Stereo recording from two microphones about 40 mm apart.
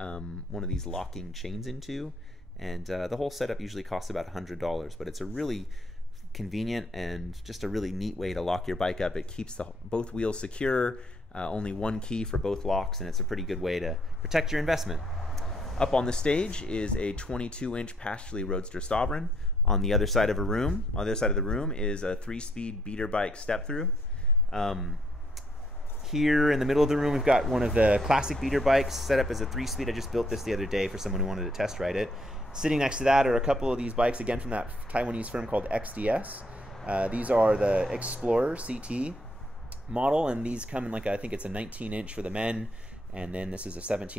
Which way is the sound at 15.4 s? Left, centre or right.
Centre.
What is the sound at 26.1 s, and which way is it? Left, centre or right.
Speech, centre.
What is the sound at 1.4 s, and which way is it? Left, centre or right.
Speech, centre.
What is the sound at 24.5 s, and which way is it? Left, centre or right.
Speech, centre.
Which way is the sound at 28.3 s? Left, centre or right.
Centre.